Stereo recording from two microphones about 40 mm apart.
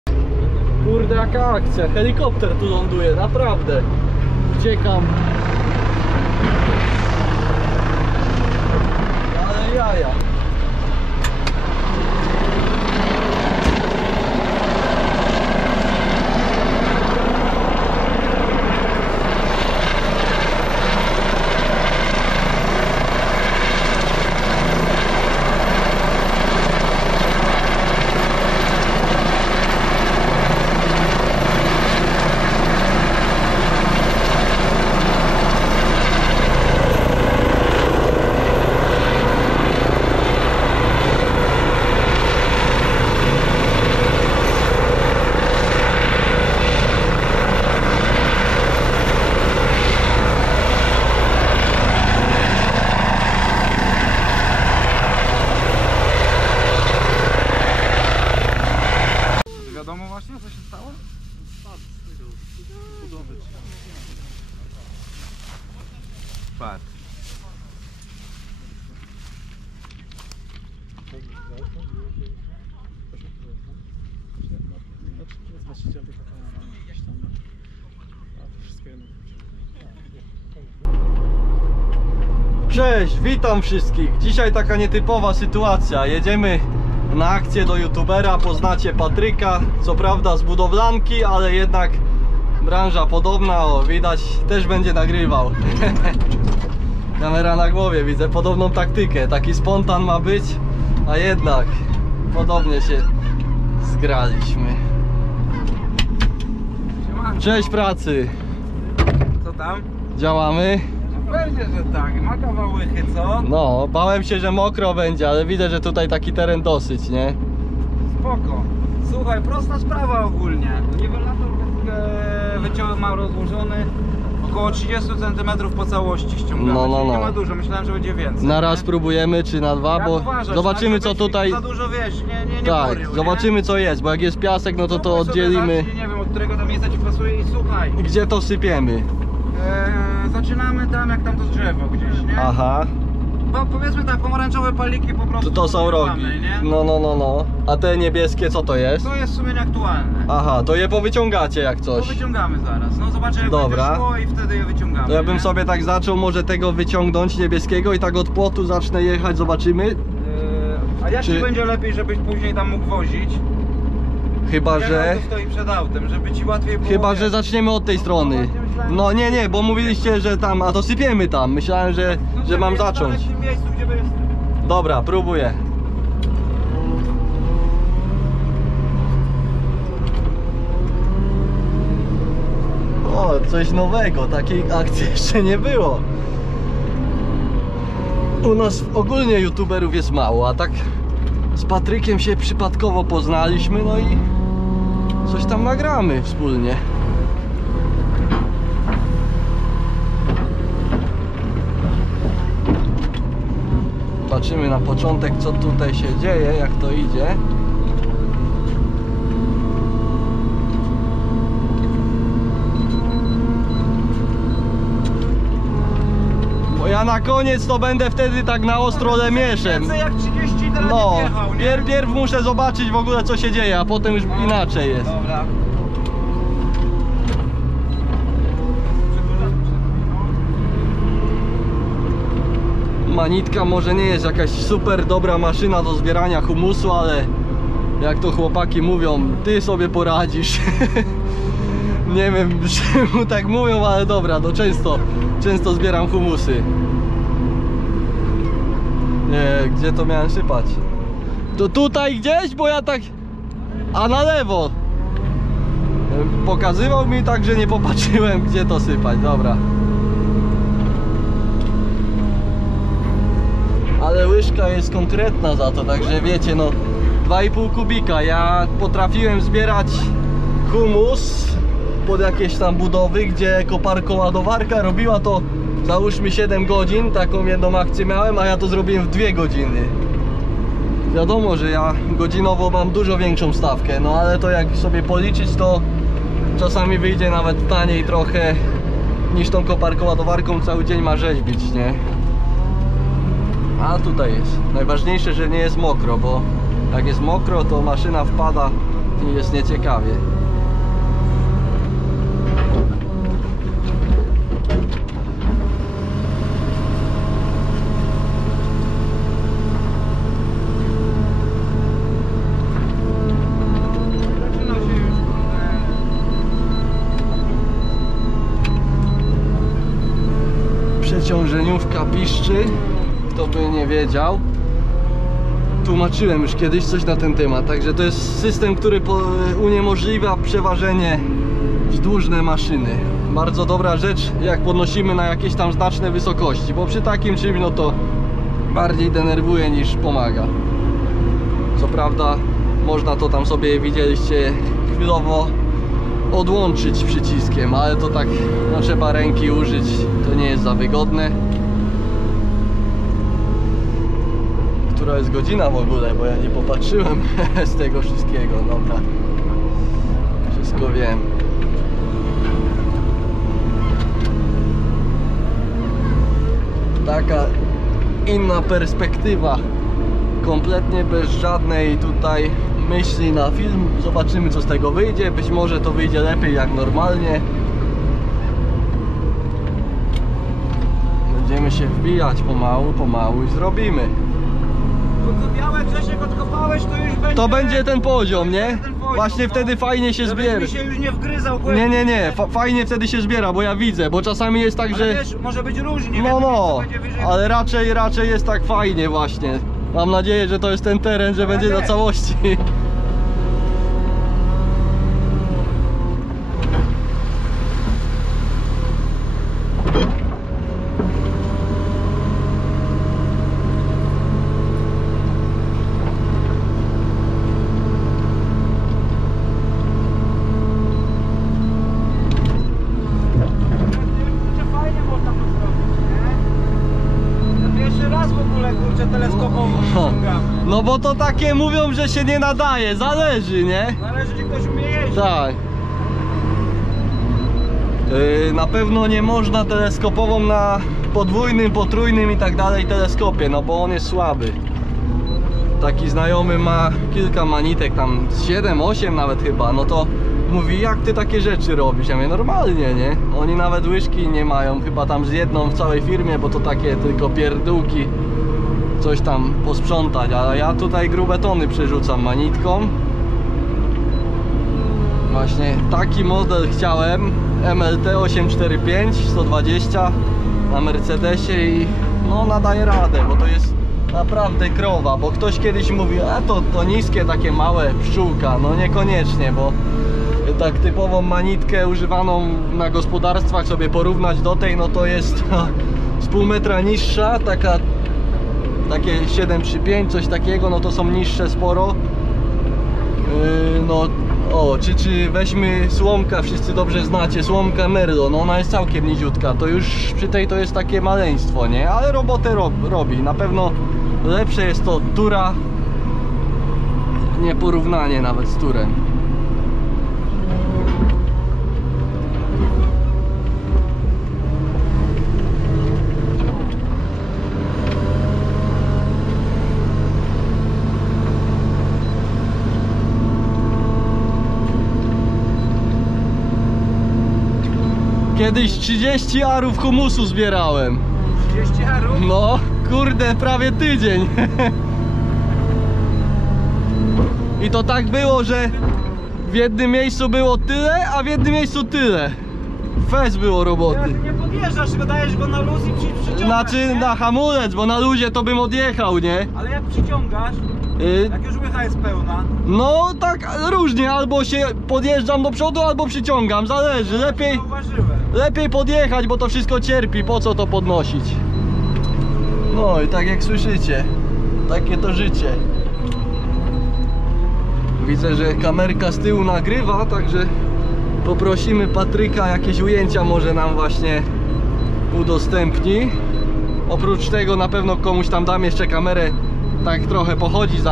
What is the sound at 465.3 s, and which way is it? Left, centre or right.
Speech, centre.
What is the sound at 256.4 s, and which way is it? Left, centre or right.
Speech, centre.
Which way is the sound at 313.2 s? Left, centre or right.
Left.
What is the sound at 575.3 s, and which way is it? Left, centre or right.
Speech, centre.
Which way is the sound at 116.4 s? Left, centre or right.
Centre.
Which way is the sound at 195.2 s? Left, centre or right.
Centre.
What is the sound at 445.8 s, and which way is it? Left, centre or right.
Speech, centre.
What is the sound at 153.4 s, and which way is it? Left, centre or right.
Speech, centre.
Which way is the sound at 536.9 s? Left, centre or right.
Left.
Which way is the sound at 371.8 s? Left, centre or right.
Centre.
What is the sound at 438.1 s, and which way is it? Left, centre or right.
Speech, centre.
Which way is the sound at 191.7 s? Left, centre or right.
Centre.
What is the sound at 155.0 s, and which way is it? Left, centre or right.
Speech, centre.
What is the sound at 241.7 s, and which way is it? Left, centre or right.
Vehicle, centre.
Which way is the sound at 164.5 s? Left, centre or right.
Centre.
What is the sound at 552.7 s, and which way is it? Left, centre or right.
Speech, centre.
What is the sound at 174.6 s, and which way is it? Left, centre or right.
Speech, centre.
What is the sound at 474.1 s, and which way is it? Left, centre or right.
Speech, centre.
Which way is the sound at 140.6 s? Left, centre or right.
Centre.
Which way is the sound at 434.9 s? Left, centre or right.
Centre.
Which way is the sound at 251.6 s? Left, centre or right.
Centre.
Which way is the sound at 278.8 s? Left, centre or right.
Centre.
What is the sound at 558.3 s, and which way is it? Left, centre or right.
Speech, centre.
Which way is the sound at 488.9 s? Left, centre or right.
Centre.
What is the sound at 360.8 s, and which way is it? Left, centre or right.
Speech, centre.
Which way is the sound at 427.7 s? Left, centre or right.
Left.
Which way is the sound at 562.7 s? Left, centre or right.
Centre.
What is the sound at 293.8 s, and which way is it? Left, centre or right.
Speech, centre.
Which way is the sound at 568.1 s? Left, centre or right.
Centre.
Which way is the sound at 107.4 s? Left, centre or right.
Centre.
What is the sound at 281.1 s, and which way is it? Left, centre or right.
Speech, centre.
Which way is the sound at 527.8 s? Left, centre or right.
Centre.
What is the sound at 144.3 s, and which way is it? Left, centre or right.
Speech, centre.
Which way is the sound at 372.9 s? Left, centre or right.
Centre.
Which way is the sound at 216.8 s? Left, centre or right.
Centre.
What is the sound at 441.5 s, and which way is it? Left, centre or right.
Speech, centre.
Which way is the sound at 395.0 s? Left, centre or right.
Centre.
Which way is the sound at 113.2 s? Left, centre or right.
Centre.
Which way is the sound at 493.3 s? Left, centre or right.
Centre.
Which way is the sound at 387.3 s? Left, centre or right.
Centre.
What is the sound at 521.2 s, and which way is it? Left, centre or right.
Vehicle, centre.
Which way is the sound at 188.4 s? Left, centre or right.
Centre.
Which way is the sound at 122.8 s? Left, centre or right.
Left.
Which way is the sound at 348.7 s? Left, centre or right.
Centre.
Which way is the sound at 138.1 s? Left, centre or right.
Centre.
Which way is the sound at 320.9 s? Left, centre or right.
Centre.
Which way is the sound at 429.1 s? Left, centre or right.
Centre.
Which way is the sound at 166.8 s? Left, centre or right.
Centre.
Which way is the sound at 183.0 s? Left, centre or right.
Centre.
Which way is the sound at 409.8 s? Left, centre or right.
Left.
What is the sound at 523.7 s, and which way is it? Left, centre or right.
Vehicle, left.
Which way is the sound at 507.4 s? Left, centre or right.
Centre.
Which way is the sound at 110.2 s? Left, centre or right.
Centre.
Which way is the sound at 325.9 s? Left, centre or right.
Centre.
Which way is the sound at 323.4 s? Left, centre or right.
Centre.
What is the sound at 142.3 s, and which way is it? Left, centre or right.
Speech, centre.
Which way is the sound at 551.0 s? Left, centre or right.
Centre.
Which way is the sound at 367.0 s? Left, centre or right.
Centre.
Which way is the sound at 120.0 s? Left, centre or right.
Centre.